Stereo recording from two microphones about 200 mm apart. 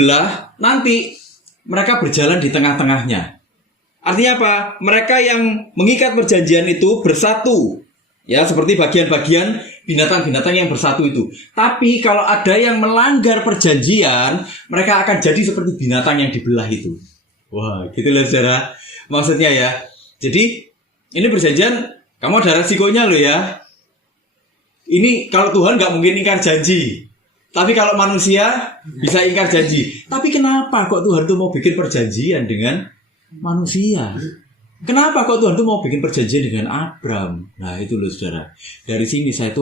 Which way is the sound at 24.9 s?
30° left (ahead or behind).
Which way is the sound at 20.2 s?
30° left (ahead or behind).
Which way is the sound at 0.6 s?
30° left (ahead or behind).